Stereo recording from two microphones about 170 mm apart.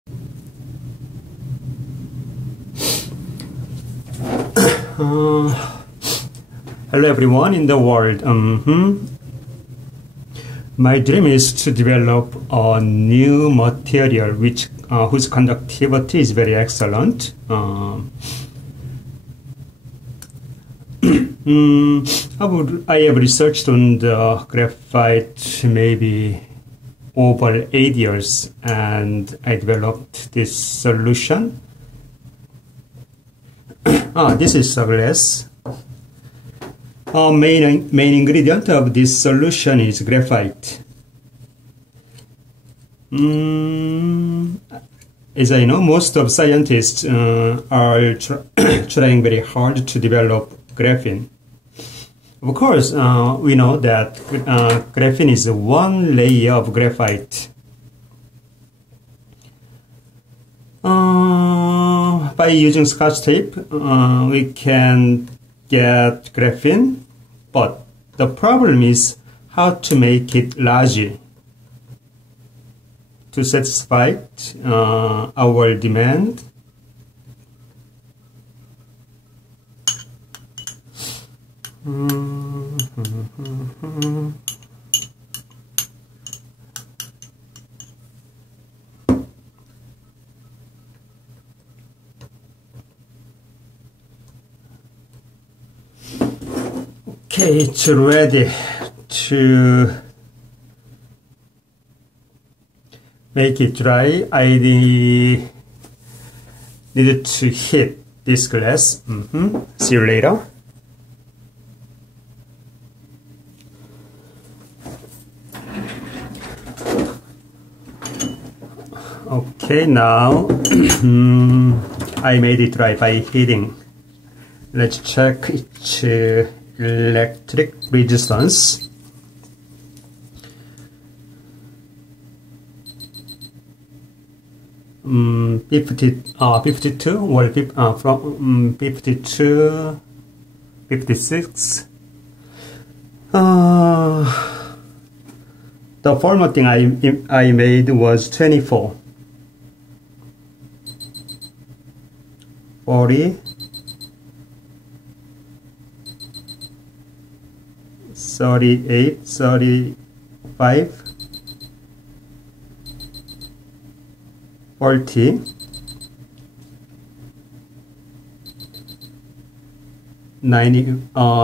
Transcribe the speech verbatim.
Uh, hello everyone in the world. Mm-hmm. My dream is to develop a new material which uh, whose conductivity is very excellent. Uh, mm, I, would, I have researched on the graphite maybe over eight years, and I developed this solution. Ah, this is a glass. Our main, main ingredient of this solution is graphite. Mm, as I know, most of scientists uh, are tr trying very hard to develop graphene. Of course, uh, we know that uh, graphene is one layer of graphite. Uh, by using Scotch tape, uh, we can get graphene, but the problem is how to make it larger to satisfy uh, our demand. Mm-hmm. Okay, it's ready to make it dry. I needed to heat this glass. Mm-hmm. See you later. Okay, now I made it dry by heating. Let's check its uh, electric resistance. Um, fifty, uh, fifty-two, well, uh, from um, fifty-two, fifty-six. Uh, the formatting I I made was twenty-four, forty. thirty-eight, thirty-five, forty, ninety, uh,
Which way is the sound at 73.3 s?
35° left (ahead or behind).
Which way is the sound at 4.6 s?
25° left (ahead or behind).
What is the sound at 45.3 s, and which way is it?
Speech, 35° left (ahead or behind).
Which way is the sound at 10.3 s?
25° left (ahead or behind).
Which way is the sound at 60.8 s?
35° left (ahead or behind).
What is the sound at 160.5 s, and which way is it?
Cash register, 20° left (ahead or behind).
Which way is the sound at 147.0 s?
10° left (ahead or behind).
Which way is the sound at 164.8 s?
20° left (ahead or behind).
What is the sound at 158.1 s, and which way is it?
Speech, 20° left (ahead or behind).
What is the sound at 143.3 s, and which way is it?
Speech, 20° left (ahead or behind).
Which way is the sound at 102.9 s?
35° left (ahead or behind).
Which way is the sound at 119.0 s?
25° left (ahead or behind).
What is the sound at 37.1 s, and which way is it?
Speech, 40° left (ahead or behind).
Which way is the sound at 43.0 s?
40° left (ahead or behind).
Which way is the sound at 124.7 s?
25° left (ahead or behind).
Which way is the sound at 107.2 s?
25° left (ahead or behind).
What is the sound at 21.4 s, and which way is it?
Speech, 40° left (ahead or behind).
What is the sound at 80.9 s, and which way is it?
Dishes, 30° left (ahead or behind).